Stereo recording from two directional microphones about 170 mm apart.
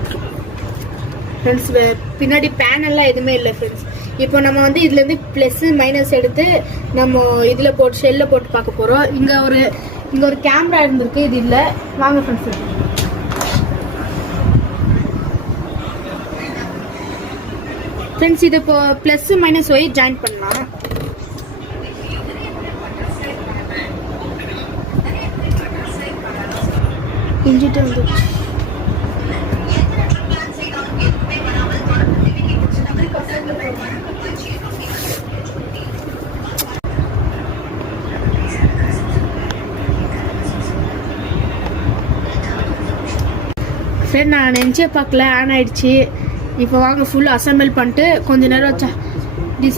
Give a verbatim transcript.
Friends பின்னாடி pan எல்லாம் எதுவுமே இல்லை ஃப்ரெண்ட்ஸ். இப்போ நம்ம வந்து இதுலேருந்து ப்ளஸ் மைனஸ் எடுத்து நம்ம இதில் போட்டு ஷெல்லில் போட்டு பார்க்க போகிறோம். இங்கே ஒரு இங்கே ஒரு கேமரா இருந்திருக்கு, இது இல்லை. வாங்க ஃப்ரெண்ட்ஸ். ஃப்ரெண்ட்ஸ் இது இப்போ ப்ளஸ் மைனஸ் ஒய் ஜாயின் பண்ணலாம். இஞ்சிட்டு வந்து சரி, நான் நினச்சே பார்க்கல, ஆன் ஆயிடுச்சு. இப்போ வாங்க ஃபுல் அசம்பிள் பண்ணிட்டு கொஞ்ச நேரம் வச்சா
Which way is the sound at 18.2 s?
70° right (ahead or behind).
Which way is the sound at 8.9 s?
80° right.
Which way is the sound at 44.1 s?
65° right (ahead or behind).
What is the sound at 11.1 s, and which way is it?
A woman's voice, 20° right (ahead or behind).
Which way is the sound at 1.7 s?
60° right (ahead or behind).